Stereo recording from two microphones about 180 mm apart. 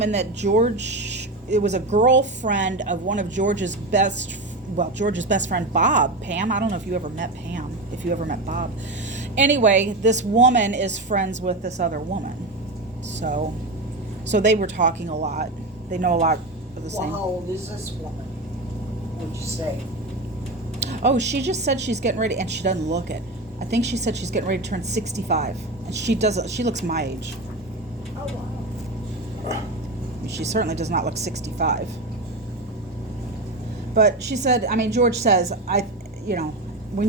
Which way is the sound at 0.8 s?
75° right (ahead or behind).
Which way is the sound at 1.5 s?
40° right (ahead or behind).